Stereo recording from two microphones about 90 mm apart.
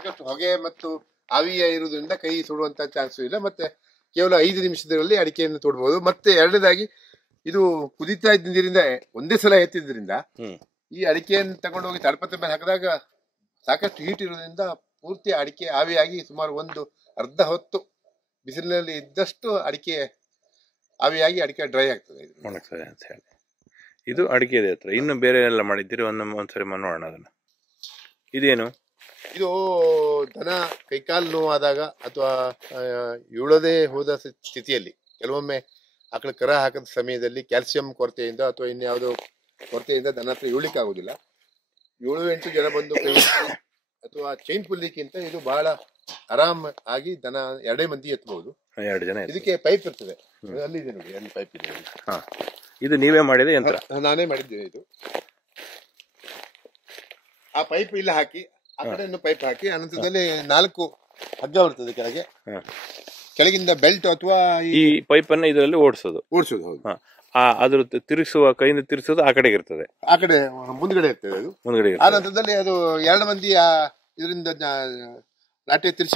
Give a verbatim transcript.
ಹೊಗೆ ಮತ್ತು ಆವಿಯ ಇರುವುದರಿಂದ ಕೈ ಸುಡುವಂತ ಚಾನ್ಸ್ ಇಲ್ಲ. ಮತ್ತೆ ಕೇವಲ ಐದು ನಿಮಿಷದಲ್ಲಿ ಅಡಿಕೆಯನ್ನು ತೊಡಬಹುದು. ಮತ್ತೆ ಎರಡನೇದಾಗಿ ಇದು ಕುದಿತಾ ಇದ್ದ ನೀರಿಂದ ಒಂದೇ ಸಲ ಎತ್ತಿದ್ರಿಂದ ಈ ಅಡಿಕೆಯನ್ನು ತಗೊಂಡು ಹೋಗಿ ತಡಪತ್ತೆ ಮೇಲೆ ಹಾಕಿದಾಗ ಸಾಕಷ್ಟು ಹೀಟ್ ಇರೋದ್ರಿಂದ ಪೂರ್ತಿ ಅಡಿಕೆ ಆವಿಯಾಗಿ ಸುಮಾರು ಒಂದು ಅರ್ಧ ಹೊತ್ತು ಬಿಸಿಲಿನಲ್ಲಿ ಇದ್ದಷ್ಟು ಅಡಿಕೆ ಆವಿಯಾಗಿ ಅಡಿಕೆ ಡ್ರೈ ಆಗ್ತದೆ ಒಣಗ್ತದೆ ಅಂತ ಹೇಳಿ. ಇದು ಅಡಿಕೆ ಹತ್ರ. ಇನ್ನು ಬೇರೆ ಎಲ್ಲ ಮಾಡಿದ್ದೀರಿ ಒಂದು ಒಂದ್ಸರಿ ನೋಡೋಣ ಅದನ್ನ. ಇದೇನು? ಇದು ದನ ಕೈಕಾಲು ನೋವಾದಾಗ ಅಥವಾ ಇಳದೆ ಹೋದ ಸ್ಥಿತಿಯಲ್ಲಿ ಕೆಲವೊಮ್ಮೆ ಆಕಳ ಕರ ಹಾಕದ ಸಮಯದಲ್ಲಿ ಕ್ಯಾಲ್ಸಿಯಂ ಕೊರತೆಯಿಂದ ಅಥವಾ ಇನ್ಯಾವುದೋ ಕೊರತೆಯಿಂದ ದನ ಹತ್ರ ಇಳಿಲಿಕ್ಕೆ ಆಗುದಿಲ್ಲ. ಏಳು ಎಂಟು ಜನ ಬಂದು ಕೈ ಅಥವಾ ಚೈನ್ ಪುಲ್ಲಿಕ್ಕಿಂತ ಇದು ಬಹಳ ಆರಾಮ್ ಆಗಿ ದನ ಎರಡೇ ಮಂದಿ ಎತ್ತಬಹುದು. ಎರಡು ಜನ. ಇದಕ್ಕೆ ಪೈಪ್ ಇರ್ತದೆ, ಅಲ್ಲಿದೆ ನೋಡಿ, ಅಲ್ಲಿ ಪೈಪ್ ಇದೆ. ಇದು ನೀವೇ ಮಾಡಿದೆ ಯಂತ್ರ? ನಾನೇ ಮಾಡಿದ್ದೇನೆ. ಇದು ಆ ಪೈಪ್ ಇಲ್ಲ ಹಾಕಿ ಆ ಕಡೆ ಪೈಪ್ ಹಾಕಿ ಅನಂತರದಲ್ಲಿ ನಾಲ್ಕು ಹಗ್ಗ ಬರ್ತದೆ ಕೆಳಗೆ, ಕೆಳಗಿಂದ ಬೆಲ್ಟ್ ಅಥವಾ ಈ ಪೈಪ್ ಅನ್ನ ಇದರಲ್ಲಿ ಓಡಿಸೋದು ಓಡಿಸೋದು ಹೌದು. ಅದ್ರ ತಿರುಗಿಸುವ ಕೈಯಿಂದ ತಿರುಗಿಸೋದು ಆ ಕಡೆಗೆ ಇರ್ತದೆ, ಆ ಕಡೆ ಮುಂದ್ಗಡೆ ಇರ್ತದೆ ಅದು ಮುಂದ್ಗಡೆ. ಆ ನಂತರದಲ್ಲಿ ಅದು ಎರಡು ಮಂದಿ ಇದರಿಂದ ಲಾಟೆ ತಿರ್ಸಿ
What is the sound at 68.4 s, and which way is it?
Speech, 20° left (ahead or behind).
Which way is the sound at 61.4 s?
90° left.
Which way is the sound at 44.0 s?
20° right (ahead or behind).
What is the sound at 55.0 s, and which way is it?
Crunch, 10° left (ahead or behind).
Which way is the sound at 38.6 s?
40° right (ahead or behind).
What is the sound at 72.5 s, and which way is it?
A man's voice, 25° left (ahead or behind).